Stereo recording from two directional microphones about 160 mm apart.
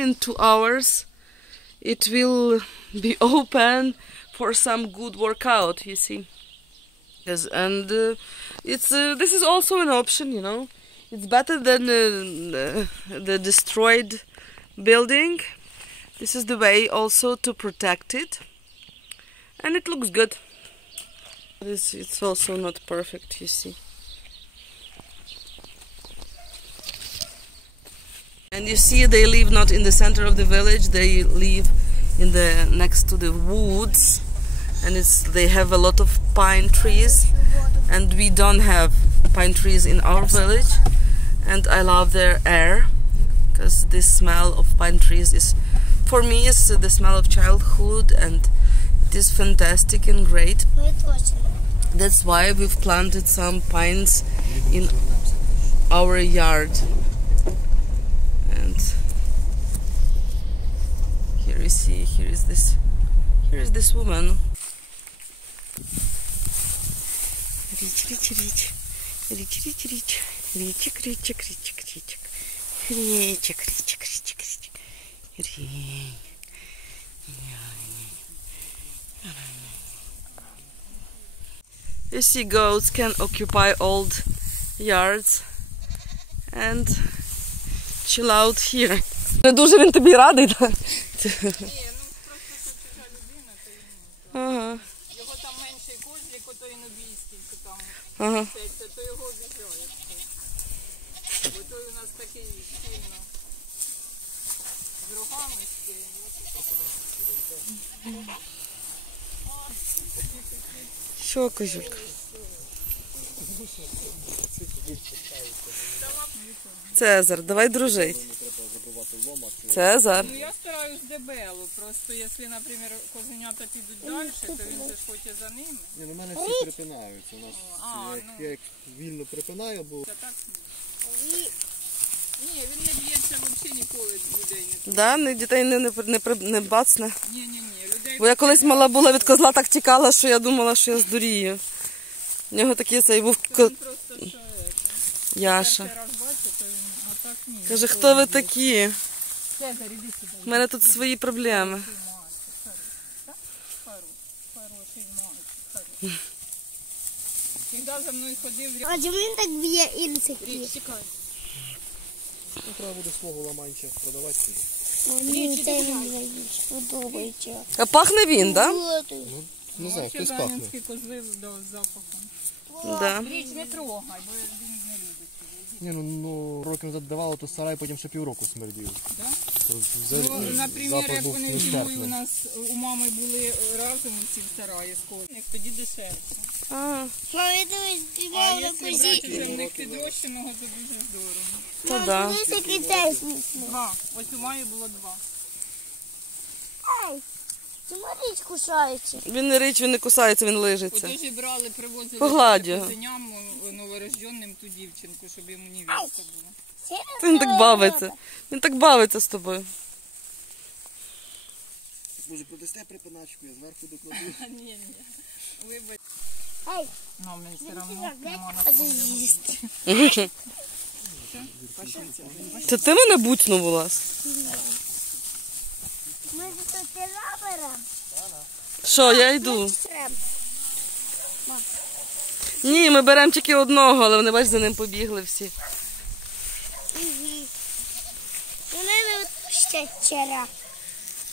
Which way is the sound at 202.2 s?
Centre (ahead or behind).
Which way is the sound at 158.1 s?
45° left (ahead or behind).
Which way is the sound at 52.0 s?
5° right (ahead or behind).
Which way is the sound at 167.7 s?
15° left (ahead or behind).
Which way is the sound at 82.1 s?
5° left (ahead or behind).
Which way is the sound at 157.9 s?
30° left (ahead or behind).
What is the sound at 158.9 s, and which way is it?
Speech, 45° right (ahead or behind).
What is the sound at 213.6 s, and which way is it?
Speech, 65° left (ahead or behind).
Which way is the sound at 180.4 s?
5° left (ahead or behind).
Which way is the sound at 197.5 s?
30° right (ahead or behind).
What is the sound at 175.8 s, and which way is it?
Speech, 55° left (ahead or behind).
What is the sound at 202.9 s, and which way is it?
Speech, 70° left (ahead or behind).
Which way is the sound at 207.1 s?
5° left (ahead or behind).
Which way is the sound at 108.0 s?
55° left (ahead or behind).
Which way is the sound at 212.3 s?
90° left.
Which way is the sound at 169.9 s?
60° left (ahead or behind).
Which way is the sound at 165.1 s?
45° right (ahead or behind).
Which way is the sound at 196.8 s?
35° right (ahead or behind).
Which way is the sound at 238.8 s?
45° left (ahead or behind).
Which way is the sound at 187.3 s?
60° left (ahead or behind).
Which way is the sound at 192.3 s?
25° left (ahead or behind).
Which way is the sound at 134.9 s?
Centre (ahead or behind).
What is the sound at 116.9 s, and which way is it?
Speech, centre (ahead or behind).